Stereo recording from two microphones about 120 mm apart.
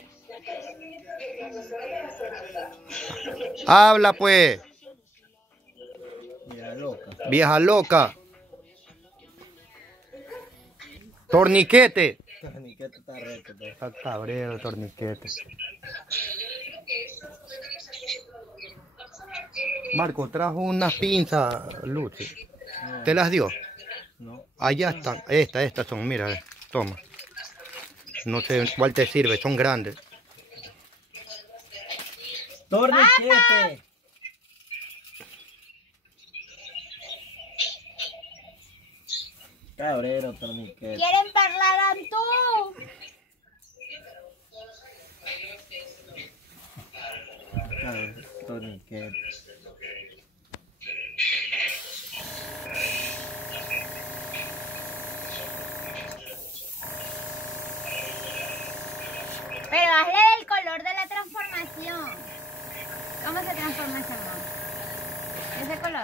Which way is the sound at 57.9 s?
5° left (ahead or behind).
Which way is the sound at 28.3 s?
10° right (ahead or behind).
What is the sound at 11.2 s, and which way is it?
Speech, 15° right (ahead or behind).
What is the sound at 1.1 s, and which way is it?
Speech, 5° left (ahead or behind).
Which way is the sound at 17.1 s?
15° right (ahead or behind).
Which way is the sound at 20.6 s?
10° left (ahead or behind).